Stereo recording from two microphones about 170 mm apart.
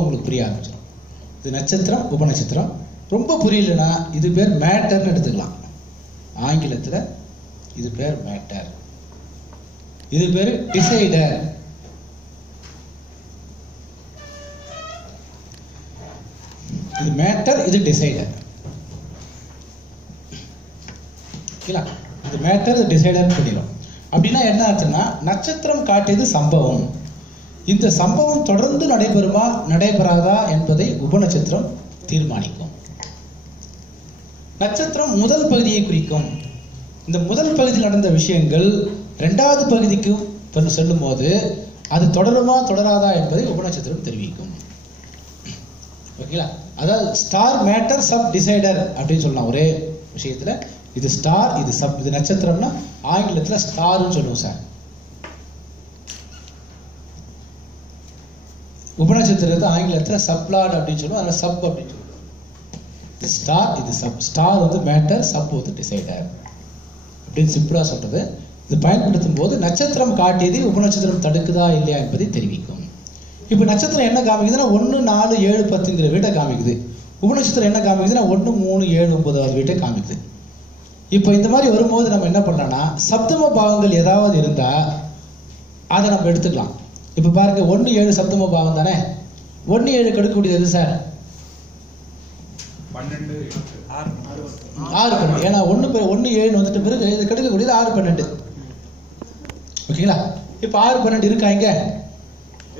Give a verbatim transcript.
உங்களுக்கு புரிய ஆரம்பிச்சிடும். இது நட்சத்திரம், உபநட்சத்திரம். ரொம்ப புரியலன்னா இது பேர் மேட்டர்னு எடுத்துக்கலாம். ஆங்கிலத்தில் இது பேர் மேட்டர், இது பேர் டிசைடர். இது மேட்டர், இது டிசைடர். ஓகேங்களா? இது மேட்டர், இது டிசைடர் பண்ணிடும். அப்படின்னா என்ன ஆச்சுன்னா, நட்சத்திரம் காட்டியது சம்பவம். இந்த சம்பவம் தொடர்ந்து நடைபெறுமா நடைபெறாதா என்பதை உபநட்சத்திரம் தீர்மானிக்கும். நட்சத்திரம் முதல் பகுதியை குறிக்கும். இந்த முதல் பகுதியில் நடந்த விஷயங்கள் இரண்டாவது பகுதிக்கு செல்லும் போது அது தொடருமா தொடராதா என்பதை உபநட்சத்திரம் தெரிவிக்கும். ஓகேங்களா? அதாவது ஸ்டார், மேட்டர், சப், டிசைடர் அப்படின்னு சொல்லலாம் ஒரே விஷயத்துல. இது ஸ்டார், இது சப். இது நட்சத்திரம்னா ஆங்கிலத்துல ஸ்டார்னு சொல்லுவோம் சார். உபநட்சத்திரத்தை ஆங்கிலத்துல சப்லாட் அப்படின்னு சொல்லுவோம். அதனால சப் அப்படின்னு சொல்லுவோம். இது ஸ்டார், இது சப். ஸ்டார் வந்து மேட்டர், சப் வந்து டிசைடர் அப்படின்னு சிம்பிளா சொல்றது. இது பயன்படுத்தும் போது நட்சத்திரம் காட்டியதை உபநட்சத்திரம் தடுக்குதா இல்லையா என்பதை தெரிவிக்கும். இப்ப நட்சத்திரம் என்ன காமிக்குதுன்னா ஒன்னு நாலு ஏழு பத்துங்கிற வீட்டை காமிக்குது. உபநட்சத்திரம் என்ன காமிக்குதுன்னா ஒன்னு மூணு ஏழு ஒன்பதாவது வீட்டை காமிக்குது. இப்போ இந்த மாதிரி வரும்போது நம்ம என்ன பண்ணலாம்னா, சப்தம பாவங்கள் ஏதாவது இருந்தா அதை நம்ம எடுத்துக்கலாம். இப்ப பாருங்க, ஒன்னு ஏழு சப்தம பாவம் தானே. ஒன்னு ஏழு கெடுக்கக்கூடியது எது சார்? ஆறு பன்னெண்டு. ஏன்னா ஒன்னு ஒன்னு ஏழு வந்துட்டு பிறகு இது கெடுக்கக்கூடியது ஆறு பன்னெண்டு. ஓகேங்களா? இப்ப ஆறு பன்னெண்டு இருக்கா இங்க?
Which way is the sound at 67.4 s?
50° left (ahead or behind).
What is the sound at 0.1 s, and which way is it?
A man's voice, 50° left (ahead or behind).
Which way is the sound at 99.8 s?
60° left (ahead or behind).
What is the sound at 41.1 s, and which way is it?
Speech, 50° left (ahead or behind).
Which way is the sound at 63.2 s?
50° left (ahead or behind).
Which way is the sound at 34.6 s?
55° left (ahead or behind).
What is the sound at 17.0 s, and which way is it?
A man's voice, 50° left (ahead or behind).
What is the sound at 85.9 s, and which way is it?
A man's voice, 50° left (ahead or behind).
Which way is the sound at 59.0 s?
50° left (ahead or behind).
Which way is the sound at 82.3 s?
50° left (ahead or behind).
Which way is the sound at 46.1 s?
50° left (ahead or behind).